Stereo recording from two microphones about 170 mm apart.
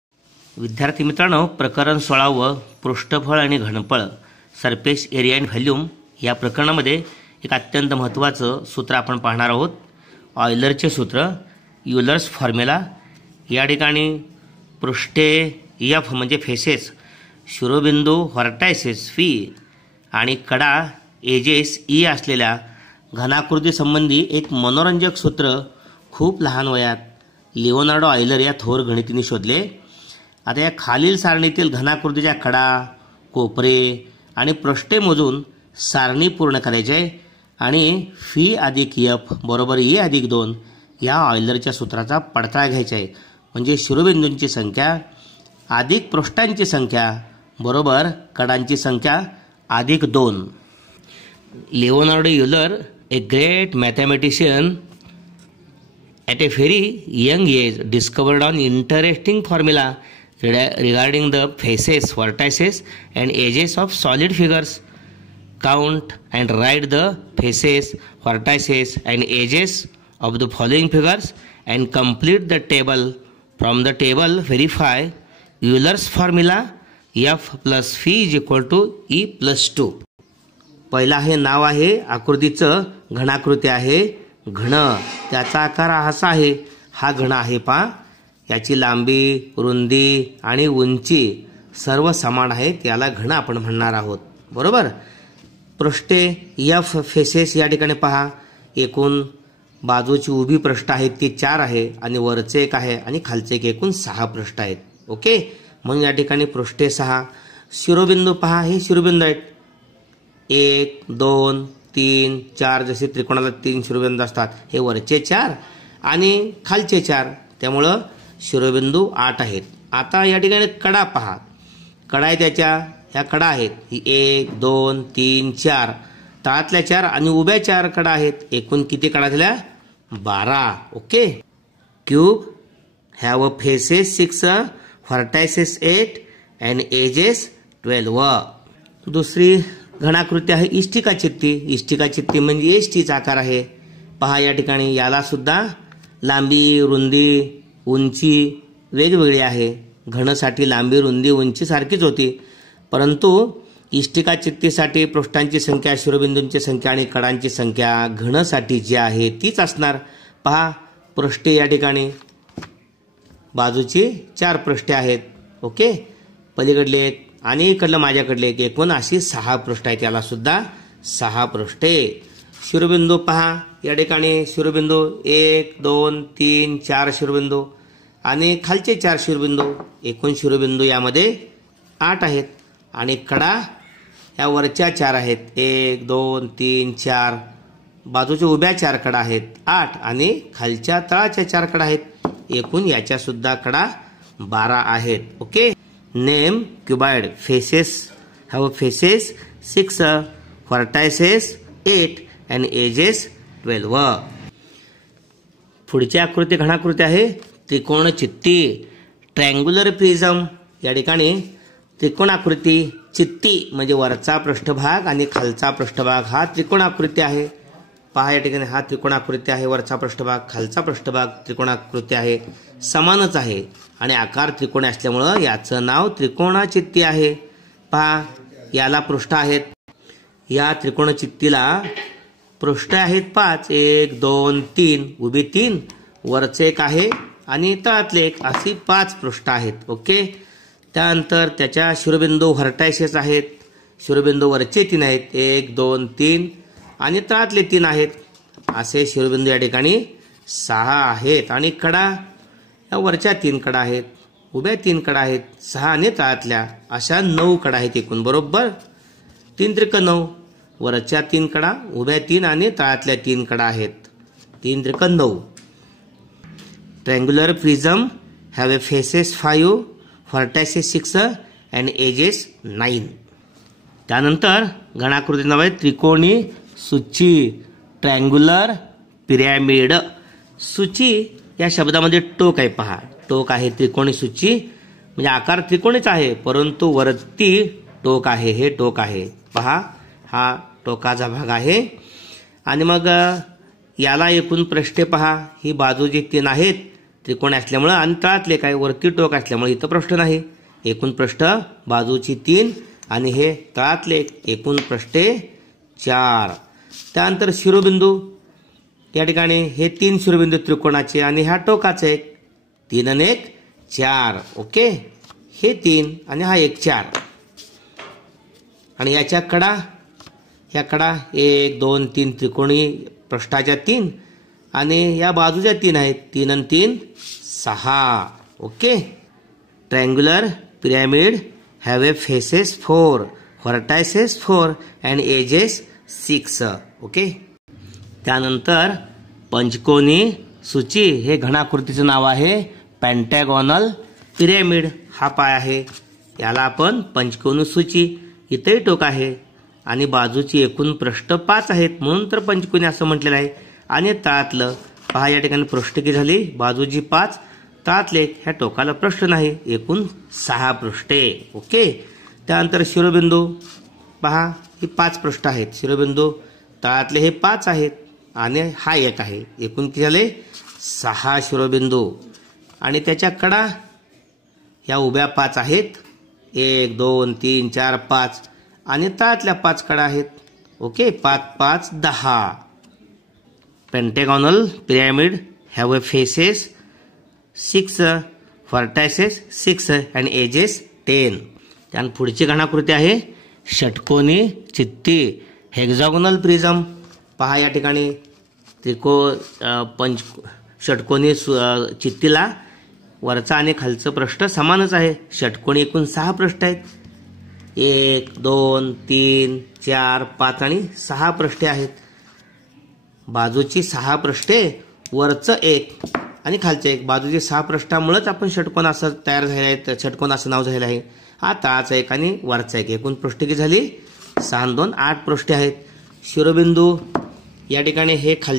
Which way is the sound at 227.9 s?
20° right (ahead or behind).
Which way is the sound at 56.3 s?
45° right (ahead or behind).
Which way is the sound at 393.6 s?
45° right (ahead or behind).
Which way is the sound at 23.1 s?
25° left (ahead or behind).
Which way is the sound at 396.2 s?
20° right (ahead or behind).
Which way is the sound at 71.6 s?
45° right (ahead or behind).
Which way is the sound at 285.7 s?
10° right (ahead or behind).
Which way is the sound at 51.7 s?
45° right (ahead or behind).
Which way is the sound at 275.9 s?
20° right (ahead or behind).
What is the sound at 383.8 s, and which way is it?
Speech, 10° right (ahead or behind).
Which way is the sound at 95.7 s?
20° right (ahead or behind).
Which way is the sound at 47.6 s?
25° left (ahead or behind).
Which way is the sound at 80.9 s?
20° right (ahead or behind).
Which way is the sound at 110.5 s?
20° right (ahead or behind).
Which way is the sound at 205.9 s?
10° right (ahead or behind).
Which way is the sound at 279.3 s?
10° right (ahead or behind).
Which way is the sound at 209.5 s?
25° right (ahead or behind).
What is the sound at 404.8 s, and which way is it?
Mantra, 10° right (ahead or behind).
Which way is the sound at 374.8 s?
20° right (ahead or behind).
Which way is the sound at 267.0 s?
20° right (ahead or behind).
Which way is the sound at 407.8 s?
20° right (ahead or behind).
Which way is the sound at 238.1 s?
20° right (ahead or behind).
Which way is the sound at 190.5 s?
20° right (ahead or behind).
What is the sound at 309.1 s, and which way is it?
Speech, 20° right (ahead or behind).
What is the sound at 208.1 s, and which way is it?
Speech, 40° right (ahead or behind).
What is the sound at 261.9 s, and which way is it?
Speech, 20° right (ahead or behind).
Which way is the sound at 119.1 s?
20° right (ahead or behind).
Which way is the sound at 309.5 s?
20° right (ahead or behind).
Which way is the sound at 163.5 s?
20° right (ahead or behind).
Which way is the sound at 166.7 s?
20° right (ahead or behind).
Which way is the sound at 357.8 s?
15° right (ahead or behind).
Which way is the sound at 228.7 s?
20° right (ahead or behind).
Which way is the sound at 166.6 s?
20° right (ahead or behind).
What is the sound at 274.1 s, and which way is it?
A man's voice, 5° right (ahead or behind).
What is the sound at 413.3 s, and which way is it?
Speech, 15° right (ahead or behind).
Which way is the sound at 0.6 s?
5° left (ahead or behind).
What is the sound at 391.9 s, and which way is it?
A man's voice, 5° right (ahead or behind).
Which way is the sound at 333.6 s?
15° right (ahead or behind).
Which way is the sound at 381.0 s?
25° right (ahead or behind).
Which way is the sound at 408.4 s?
15° right (ahead or behind).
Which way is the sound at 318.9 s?
20° right (ahead or behind).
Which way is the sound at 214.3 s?
20° right (ahead or behind).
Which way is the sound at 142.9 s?
20° right (ahead or behind).